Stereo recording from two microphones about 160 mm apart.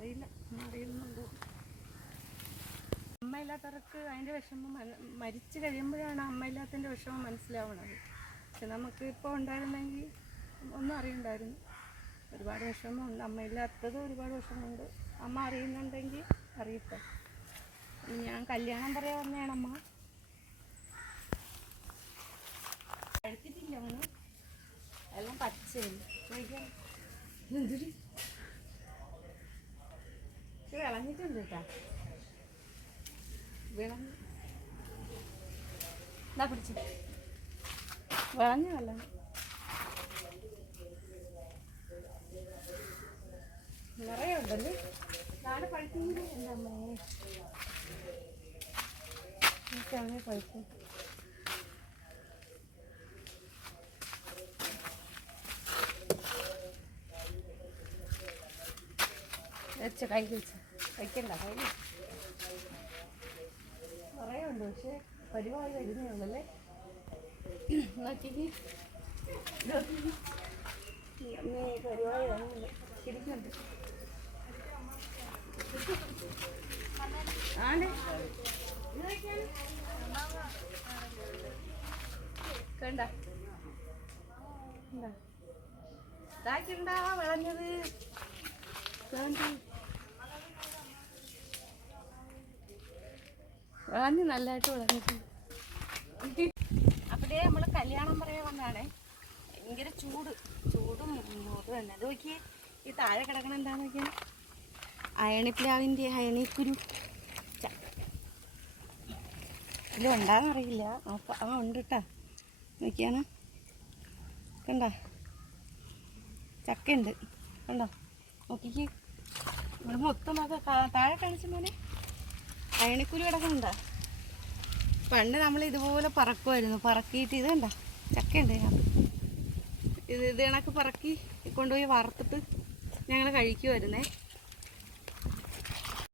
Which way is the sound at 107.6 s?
50° right (ahead or behind).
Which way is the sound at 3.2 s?
5° right (ahead or behind).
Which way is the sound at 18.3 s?
5° left (ahead or behind).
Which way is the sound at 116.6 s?
50° right (ahead or behind).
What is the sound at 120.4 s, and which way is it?
Speech, 30° right (ahead or behind).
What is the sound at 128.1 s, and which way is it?
Speech, 65° right (ahead or behind).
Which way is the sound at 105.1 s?
60° right (ahead or behind).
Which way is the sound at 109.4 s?
65° right (ahead or behind).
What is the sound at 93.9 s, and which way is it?
Speech, 5° right (ahead or behind).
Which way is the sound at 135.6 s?
5° left (ahead or behind).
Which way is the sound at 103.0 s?
45° right (ahead or behind).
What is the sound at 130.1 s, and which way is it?
Speech, 70° right (ahead or behind).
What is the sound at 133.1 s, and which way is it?
Speech, 75° right (ahead or behind).